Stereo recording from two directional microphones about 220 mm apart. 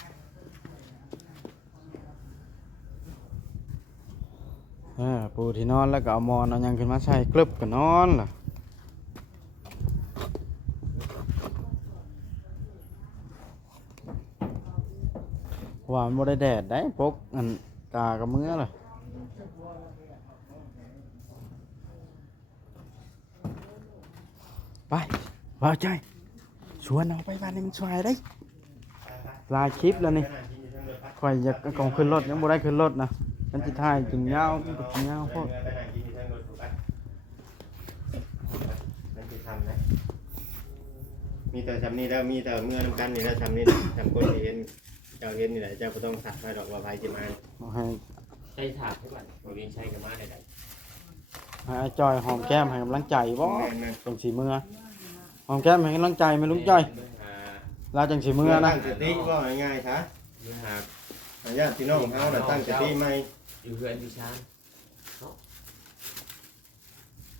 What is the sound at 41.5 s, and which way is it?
Speech, 35° right (ahead or behind).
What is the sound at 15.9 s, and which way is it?
Speech, 5° right (ahead or behind).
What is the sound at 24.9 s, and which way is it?
Speech, centre (ahead or behind).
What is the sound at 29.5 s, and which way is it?
A man's voice, 10° right (ahead or behind).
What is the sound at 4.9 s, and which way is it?
Speech, 5° left (ahead or behind).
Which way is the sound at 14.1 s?
5° left (ahead or behind).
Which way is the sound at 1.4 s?
10° left (ahead or behind).